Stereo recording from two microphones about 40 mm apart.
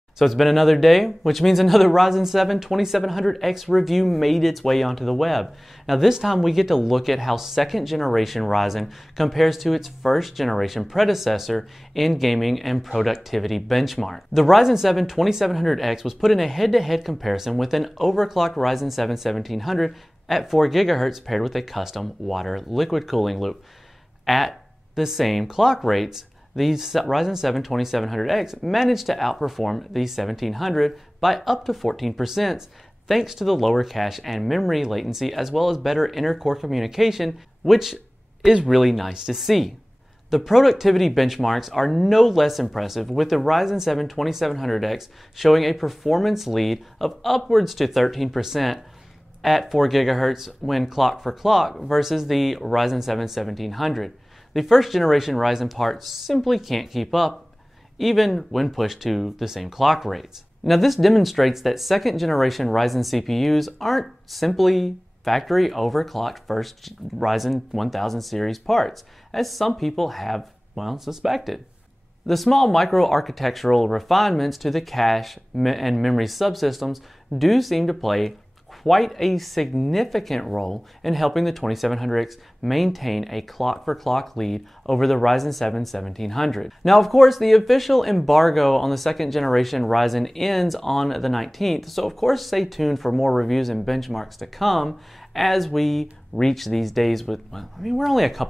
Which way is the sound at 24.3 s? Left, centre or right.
Centre.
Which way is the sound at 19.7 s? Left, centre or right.
Centre.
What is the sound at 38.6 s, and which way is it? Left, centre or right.
Speech, centre.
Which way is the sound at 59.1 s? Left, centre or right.
Centre.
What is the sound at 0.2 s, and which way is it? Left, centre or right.
Speech, centre.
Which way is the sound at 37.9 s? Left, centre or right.
Centre.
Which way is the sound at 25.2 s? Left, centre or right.
Centre.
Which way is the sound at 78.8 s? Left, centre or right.
Centre.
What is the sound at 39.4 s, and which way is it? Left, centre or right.
Speech, centre.